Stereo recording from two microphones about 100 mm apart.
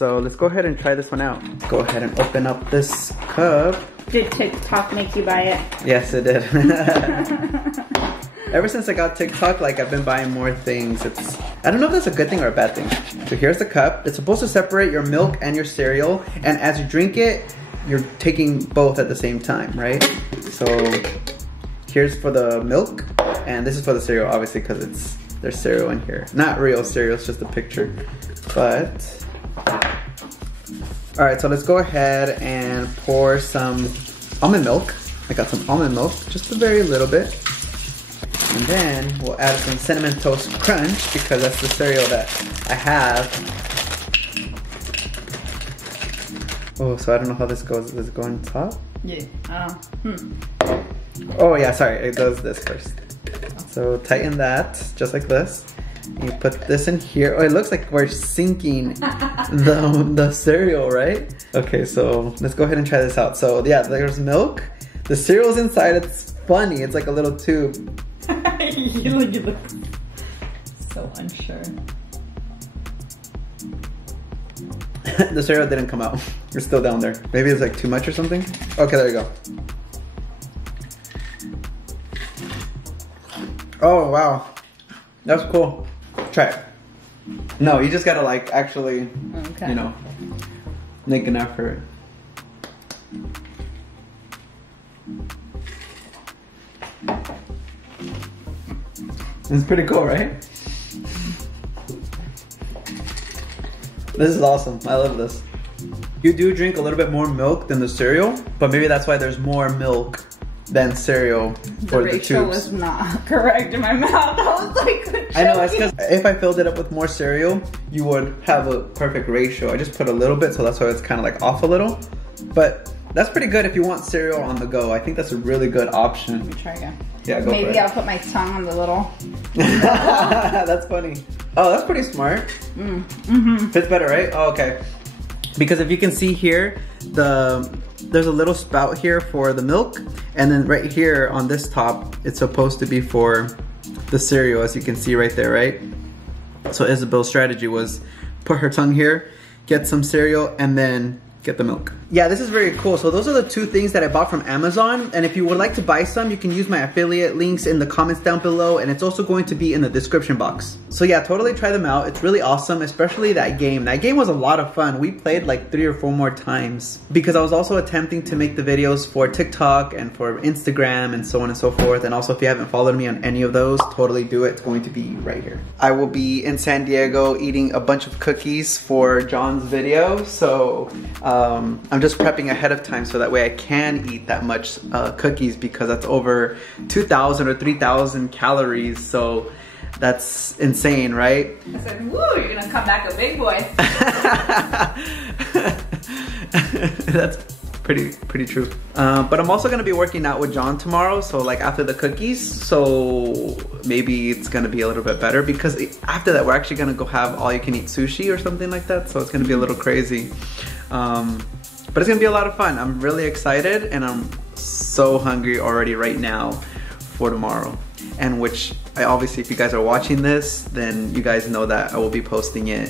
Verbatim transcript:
So let's go ahead and try this one out. Go ahead and open up this cup. Did TikTok make you buy it? Yes, it did. Ever since I got TikTok, like I've been buying more things. It's I don't know if that's a good thing or a bad thing. So here's the cup. It's supposed to separate your milk and your cereal, and as you drink it, you're taking both at the same time, right? So here's for the milk, and this is for the cereal, obviously, because it's there's cereal in here. Not real cereal, it's just a picture. But all right, so let's go ahead and pour some almond milk. I got some almond milk, just a very little bit. And then we'll add some Cinnamon Toast Crunch because that's the cereal that I have. Oh, so I don't know how this goes. Does it go on top? Yeah. Uh, hmm. Oh yeah, sorry. It does this first. So tighten that just like this. You put this in here. Oh, it looks like we're sinking the, the cereal, right? Okay, so let's go ahead and try this out. So yeah, there's milk. The cereal's inside. It's funny. It's like a little tube. you, look, you look so unsure. The cereal didn't come out. It's still down there. Maybe it's like too much or something. Okay, there you go. Oh, wow. That's cool. Try it. No, you just gotta like actually, okay. you know, make an effort. It's pretty cool, right? This is awesome. I love this. You do drink a little bit more milk than the cereal, but maybe that's why there's more milk than cereal for the, the tubes. Was not correct in my mouth. I was like, I know, it's because if I filled it up with more cereal, you would have a perfect ratio. I just put a little bit, so that's why it's kind of like off a little. But that's pretty good if you want cereal on the go. I think that's a really good option. Let me try again. Yeah, go Maybe for it. I'll put my tongue on the little. That's funny. Oh, that's pretty smart. Mm. Mm-hmm. Fits better, right? Oh, okay. Because if you can see here, the there's a little spout here for the milk, and then right here on this top, it's supposed to be for the cereal, as you can see right there, right? So Isabel's strategy was put her tongue here, get some cereal, and then get the milk. Yeah, this is very cool. So those are the two things that I bought from Amazon. And if you would like to buy some, you can use my affiliate links in the comments down below. And it's also going to be in the description box. So yeah, totally try them out. It's really awesome, especially that game. That game was a lot of fun. We played like three or four more times because I was also attempting to make the videos for TikTok and for Instagram and so on and so forth. And also if you haven't followed me on any of those, totally do it. It's going to be right here. I will be in San Diego eating a bunch of cookies for John's video. So um, I'm just prepping ahead of time so that way I can eat that much uh, cookies because that's over two thousand or three thousand calories. So that's insane, right? I said, woo, you're gonna come back a big boy. That's pretty pretty true. Uh, but I'm also gonna be working out with John tomorrow, so like after the cookies, so maybe it's gonna be a little bit better because after that we're actually gonna go have all you can eat sushi or something like that, so it's gonna be a little crazy. Um, but it's gonna be a lot of fun. I'm really excited and I'm so hungry already right now for tomorrow. And which I obviously, if you guys are watching this, then you guys know that I will be posting it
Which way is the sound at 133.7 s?
15° right (ahead or behind).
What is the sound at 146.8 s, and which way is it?
Speech, 5° left (ahead or behind).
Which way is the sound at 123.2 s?
5° right (ahead or behind).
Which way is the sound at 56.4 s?
10° right (ahead or behind).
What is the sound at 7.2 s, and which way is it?
Music, 30° left (ahead or behind).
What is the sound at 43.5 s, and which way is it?
Music, 15° left (ahead or behind).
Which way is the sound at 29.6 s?
25° left (ahead or behind).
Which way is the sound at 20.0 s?
15° left (ahead or behind).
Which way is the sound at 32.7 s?
20° left (ahead or behind).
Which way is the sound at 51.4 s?
Centre (ahead or behind).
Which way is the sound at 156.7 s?
5° left (ahead or behind).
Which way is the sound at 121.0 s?
5° right (ahead or behind).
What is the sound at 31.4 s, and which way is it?
Speech, 15° left (ahead or behind).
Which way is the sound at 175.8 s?
Centre (ahead or behind).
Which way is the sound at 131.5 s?
15° right (ahead or behind).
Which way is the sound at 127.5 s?
25° left (ahead or behind).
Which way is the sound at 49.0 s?
30° right (ahead or behind).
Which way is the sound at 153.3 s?
5° left (ahead or behind).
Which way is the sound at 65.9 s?
10° left (ahead or behind).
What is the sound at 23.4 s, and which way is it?
Speech, 10° left (ahead or behind).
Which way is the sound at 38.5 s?
20° left (ahead or behind).